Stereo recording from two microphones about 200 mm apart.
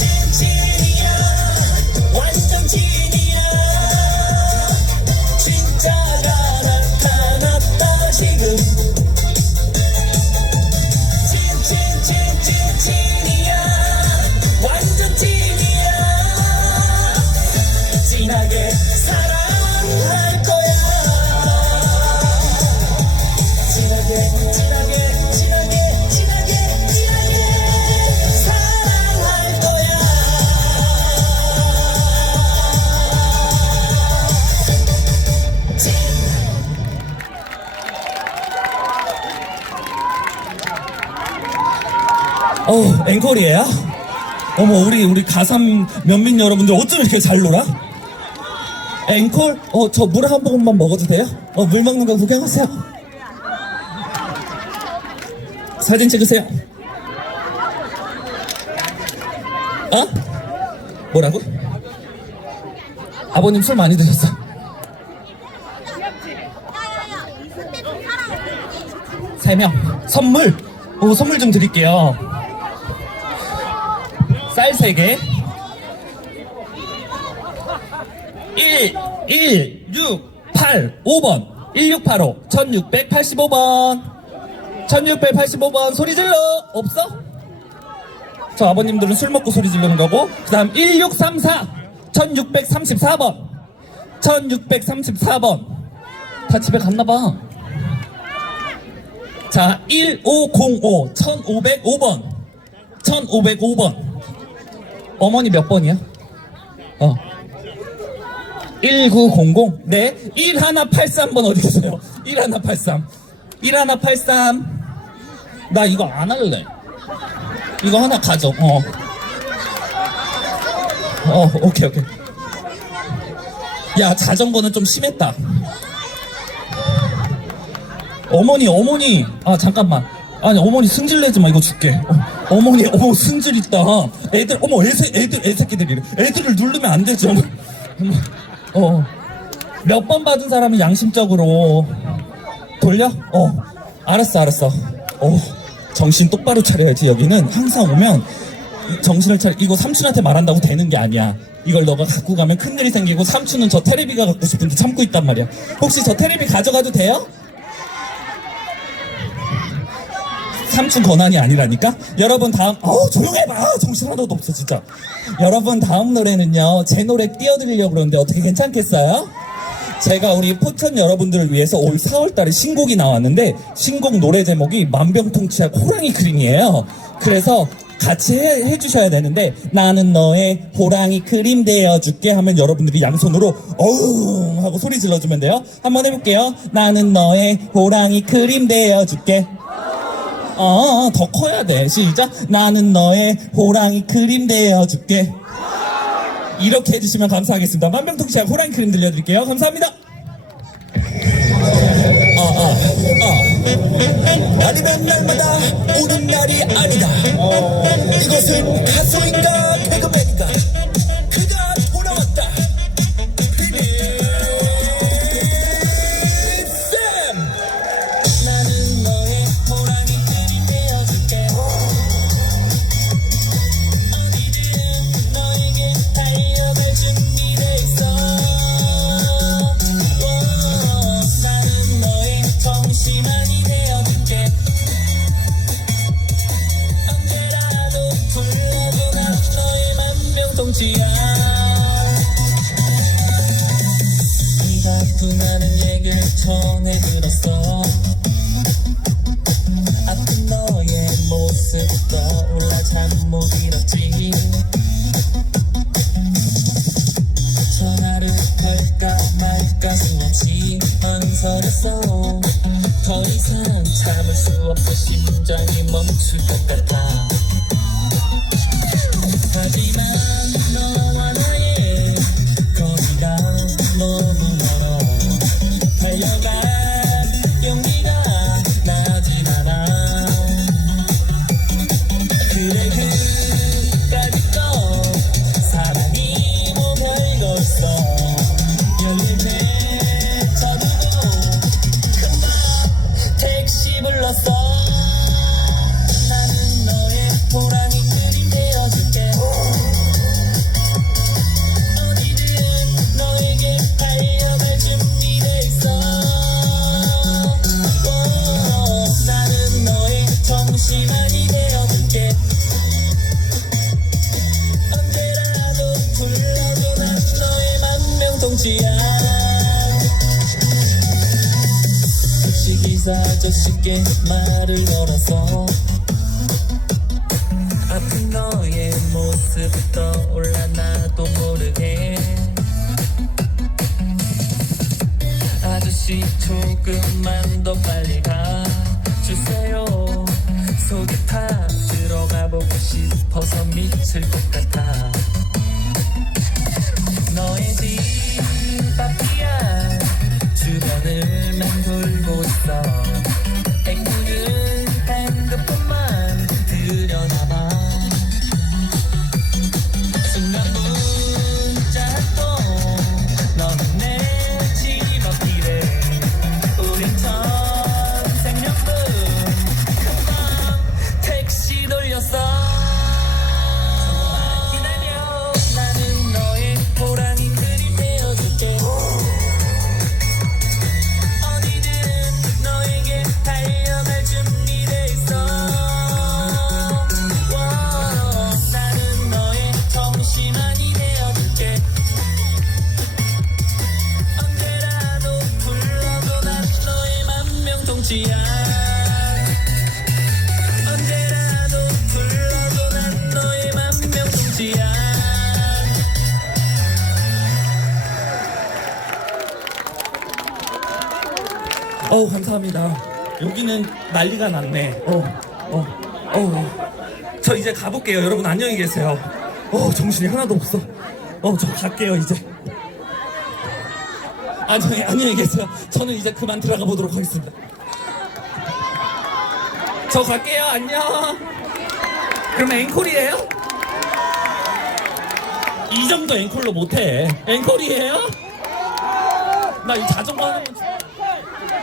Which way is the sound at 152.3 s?
20° left (ahead or behind).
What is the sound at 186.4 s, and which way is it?
Speech, 35° right (ahead or behind).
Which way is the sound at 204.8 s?
35° right (ahead or behind).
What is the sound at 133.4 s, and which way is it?
Speech, 25° right (ahead or behind).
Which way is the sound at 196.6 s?
20° left (ahead or behind).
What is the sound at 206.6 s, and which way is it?
Speech, 20° left (ahead or behind).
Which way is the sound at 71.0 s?
25° right (ahead or behind).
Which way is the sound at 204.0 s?
20° left (ahead or behind).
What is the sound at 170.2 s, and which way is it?
Speech, 40° right (ahead or behind).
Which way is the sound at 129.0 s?
30° right (ahead or behind).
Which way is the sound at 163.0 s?
40° right (ahead or behind).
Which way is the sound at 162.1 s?
40° right (ahead or behind).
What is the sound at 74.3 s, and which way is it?
Music, 30° right (ahead or behind).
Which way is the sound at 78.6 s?
25° right (ahead or behind).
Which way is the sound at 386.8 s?
5° right (ahead or behind).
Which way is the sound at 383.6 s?
Centre (ahead or behind).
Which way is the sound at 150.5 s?
20° left (ahead or behind).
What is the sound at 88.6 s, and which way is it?
Speech, 25° right (ahead or behind).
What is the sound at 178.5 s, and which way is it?
Speech, 15° left (ahead or behind).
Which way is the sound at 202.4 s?
20° left (ahead or behind).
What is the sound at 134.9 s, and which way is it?
Speech, 25° left (ahead or behind).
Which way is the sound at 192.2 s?
20° left (ahead or behind).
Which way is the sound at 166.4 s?
20° left (ahead or behind).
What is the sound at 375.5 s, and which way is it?
Music, 55° left (ahead or behind).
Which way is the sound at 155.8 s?
20° left (ahead or behind).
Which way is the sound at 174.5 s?
20° left (ahead or behind).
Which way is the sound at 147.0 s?
35° right (ahead or behind).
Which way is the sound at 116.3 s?
30° right (ahead or behind).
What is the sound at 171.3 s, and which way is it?
Speech, 20° left (ahead or behind).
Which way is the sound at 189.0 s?
20° left (ahead or behind).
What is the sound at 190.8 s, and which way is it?
Speech, 40° right (ahead or behind).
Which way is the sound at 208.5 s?
20° left (ahead or behind).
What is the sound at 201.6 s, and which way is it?
Music, 20° left (ahead or behind).